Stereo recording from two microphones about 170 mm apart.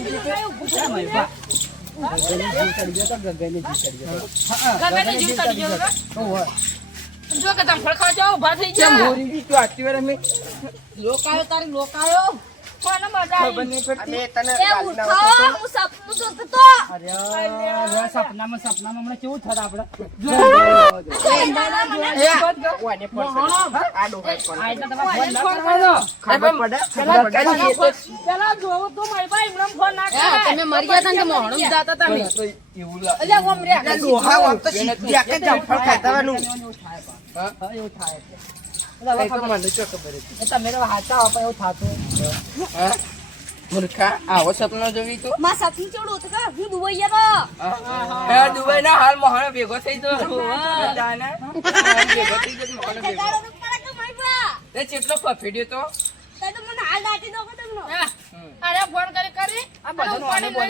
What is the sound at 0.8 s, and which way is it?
Speech, 10° right (ahead or behind).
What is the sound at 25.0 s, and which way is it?
Speech, 30° left (ahead or behind).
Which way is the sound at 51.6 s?
Centre (ahead or behind).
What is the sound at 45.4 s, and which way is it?
A woman's voice, 20° right (ahead or behind).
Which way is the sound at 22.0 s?
Centre (ahead or behind).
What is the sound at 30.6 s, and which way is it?
Speech, 20° right (ahead or behind).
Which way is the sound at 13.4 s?
5° left (ahead or behind).